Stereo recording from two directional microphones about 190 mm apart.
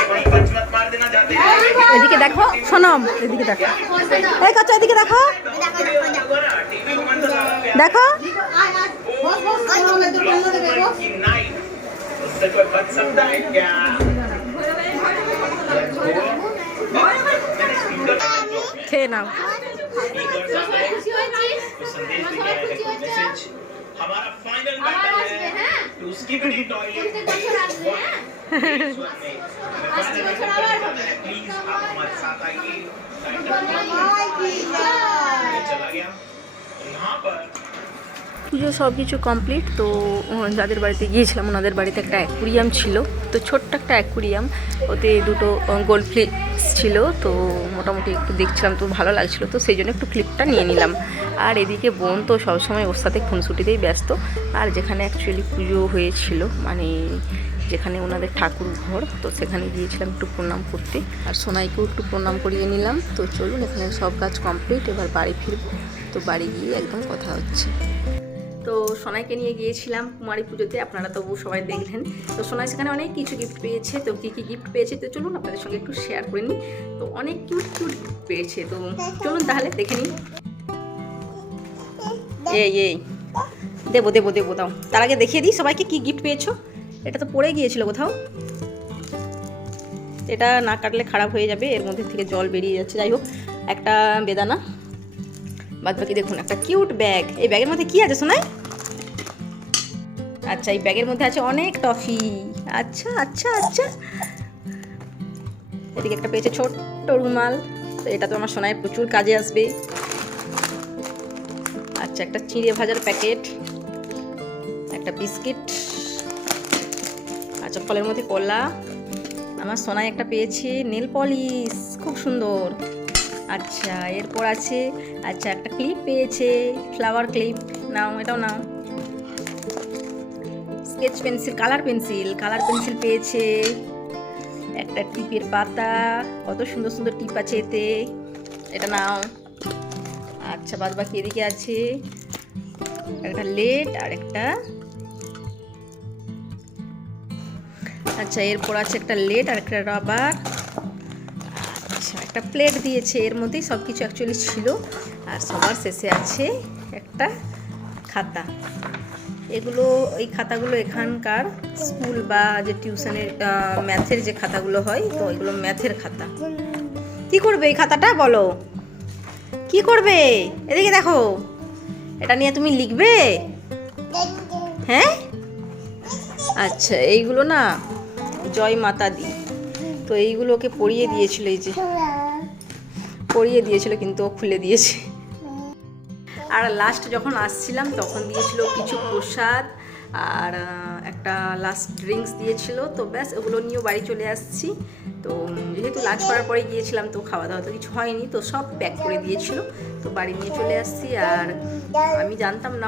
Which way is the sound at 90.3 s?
10° right (ahead or behind).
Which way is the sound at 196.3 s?
10° right (ahead or behind).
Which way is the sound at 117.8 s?
5° right (ahead or behind).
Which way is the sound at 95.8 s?
5° right (ahead or behind).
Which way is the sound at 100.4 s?
Centre (ahead or behind).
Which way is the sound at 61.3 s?
25° right (ahead or behind).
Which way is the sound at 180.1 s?
Centre (ahead or behind).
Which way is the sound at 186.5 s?
5° right (ahead or behind).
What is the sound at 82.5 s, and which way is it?
Speech, 5° right (ahead or behind).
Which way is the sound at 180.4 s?
5° left (ahead or behind).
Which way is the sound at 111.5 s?
20° right (ahead or behind).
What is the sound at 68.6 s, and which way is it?
Speech, 10° right (ahead or behind).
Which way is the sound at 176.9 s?
5° left (ahead or behind).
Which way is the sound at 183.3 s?
5° right (ahead or behind).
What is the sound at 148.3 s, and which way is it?
Speech, centre (ahead or behind).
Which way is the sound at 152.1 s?
Centre (ahead or behind).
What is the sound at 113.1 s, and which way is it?
Speech, centre (ahead or behind).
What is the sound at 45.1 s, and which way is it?
Speech, 10° right (ahead or behind).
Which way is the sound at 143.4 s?
5° right (ahead or behind).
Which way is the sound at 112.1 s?
Centre (ahead or behind).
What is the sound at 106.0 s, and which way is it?
Speech, centre (ahead or behind).